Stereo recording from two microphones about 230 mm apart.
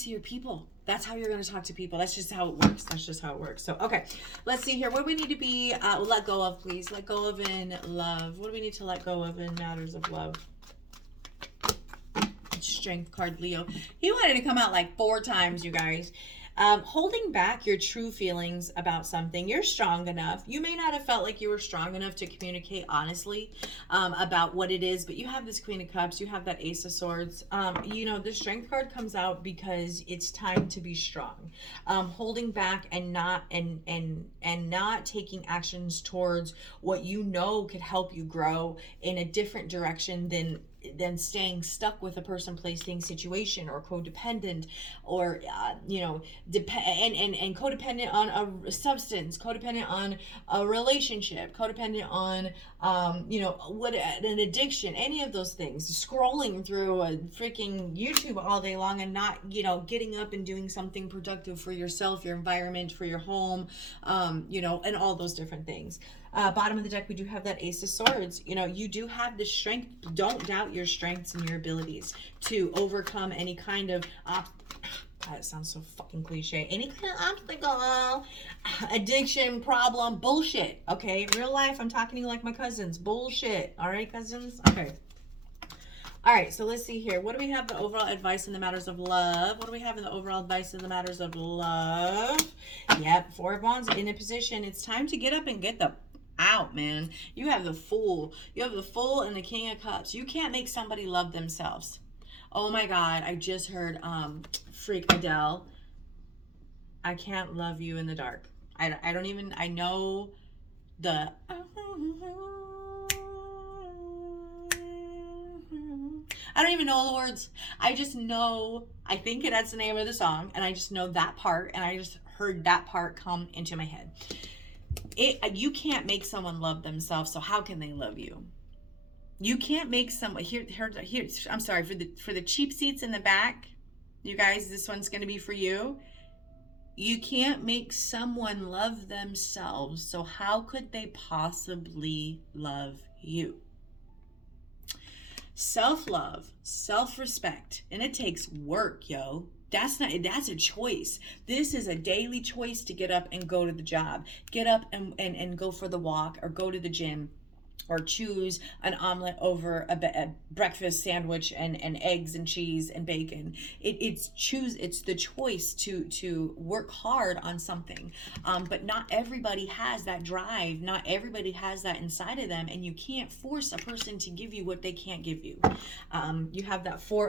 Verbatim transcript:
to your people. That's how you're going to talk to people. That's just how it works. That's just how it works. So, okay, let's see here. What do we need to be, uh, let go of, please? Let go of in love. What do we need to let go of in matters of love? Strength card, Leo. He wanted to come out like four times, you guys. Um, holding back your true feelings about something. You're strong enough. You may not have felt like you were strong enough to communicate honestly um, about what it is, but you have this Queen of Cups. You have that Ace of Swords. Um, you know, the Strength card comes out because it's time to be strong. Um, holding back and not and and and not taking actions towards what you know could help you grow in a different direction than than staying stuck with a person, place, thing, situation, or codependent, or uh, you know, depend and, and and codependent on a substance, codependent on a relationship, codependent on um, you know, what an addiction, any of those things. Scrolling through a freaking YouTube all day long and not, you know, getting up and doing something productive for yourself, your environment, for your home, um, you know, and all those different things. Uh, bottom of the deck, we do have that Ace of Swords. You know, you do have the strength. Don't doubt your strengths and your abilities to overcome any kind of, uh, God, it sounds so fucking cliche. Any kind of obstacle, addiction, problem, bullshit. Okay, real life, I'm talking to you like my cousins. Bullshit. All right, cousins? Okay. All right, so let's see here. What do we have the overall advice in the matters of love? What do we have in the overall advice in the matters of love? Yep, Four of Wands in a position. It's time to get up and get the out, man. You have the Fool. You have the Fool and the King of Cups. You can't make somebody love themselves. Oh my God, I just heard um freak Adele. I can't love you in the dark. I, I don't even, I know the I don't even know the words. I just know, I think that's the name of the song, and I just know that part, and I just heard that part come into my head. It, you can't make someone love themselves, so how can they love you? You can't make someone, here, here, here, I'm sorry, for the, for the cheap seats in the back, you guys, this one's going to be for you. You can't make someone love themselves, so how could they possibly love you? Self-love, self-respect, and it takes work, yo. That's not, that's a choice. This is a daily choice to get up and go to the job. Get up and, and, and go for the walk, or go to the gym, or choose an omelet over a, a breakfast sandwich and, and eggs and cheese and bacon. It, it's choose. It's the choice to to work hard on something. Um, but not everybody has that drive. Not everybody has that inside of them, and you can't force a person to give you what they can't give you. Um, you have that Four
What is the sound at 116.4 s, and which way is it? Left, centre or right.
A woman's voice, centre.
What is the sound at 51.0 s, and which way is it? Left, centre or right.
Speech, centre.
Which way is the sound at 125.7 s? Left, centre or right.
Left.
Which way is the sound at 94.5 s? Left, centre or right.
Centre.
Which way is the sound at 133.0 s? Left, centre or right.
Centre.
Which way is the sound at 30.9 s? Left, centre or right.
Centre.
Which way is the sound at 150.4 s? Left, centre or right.
Centre.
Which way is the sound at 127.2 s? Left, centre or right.
Centre.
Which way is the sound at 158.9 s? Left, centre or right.
Centre.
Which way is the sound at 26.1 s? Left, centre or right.
Centre.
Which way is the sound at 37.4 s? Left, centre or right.
Centre.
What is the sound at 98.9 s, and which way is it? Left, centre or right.
Speech, centre.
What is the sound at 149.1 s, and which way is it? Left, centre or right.
Speech, left.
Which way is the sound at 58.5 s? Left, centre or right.
Centre.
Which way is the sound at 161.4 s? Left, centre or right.
Left.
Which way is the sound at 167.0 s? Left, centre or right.
Left.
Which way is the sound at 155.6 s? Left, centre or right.
Left.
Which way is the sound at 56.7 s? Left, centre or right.
Left.